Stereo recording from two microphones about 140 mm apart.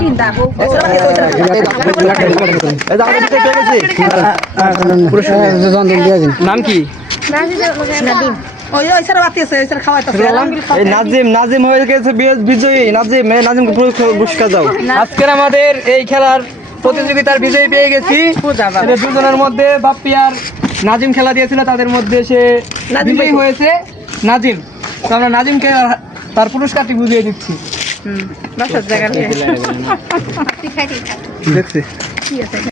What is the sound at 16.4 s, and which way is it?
A man's voice, 10° right (ahead or behind).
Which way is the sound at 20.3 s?
90° left.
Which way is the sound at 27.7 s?
55° left (ahead or behind).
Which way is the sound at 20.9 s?
15° right (ahead or behind).